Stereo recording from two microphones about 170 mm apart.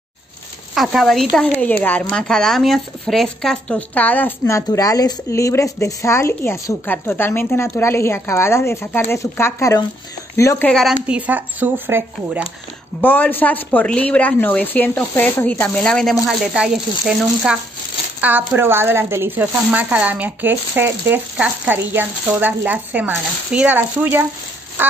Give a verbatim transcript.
Acabaditas de llegar, macadamias frescas, tostadas, naturales, libres de sal y azúcar, totalmente naturales y acabadas de sacar de su cascarón, lo que garantiza su frescura. Bolsas por libras, novecientos pesos, y también la vendemos al detalle si usted nunca ha probado las deliciosas macadamias que se descascarillan todas las semanas. Pida la suya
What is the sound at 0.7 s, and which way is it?
Speech, centre (ahead or behind).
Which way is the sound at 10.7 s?
Centre (ahead or behind).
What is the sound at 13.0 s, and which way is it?
Speech, 10° left (ahead or behind).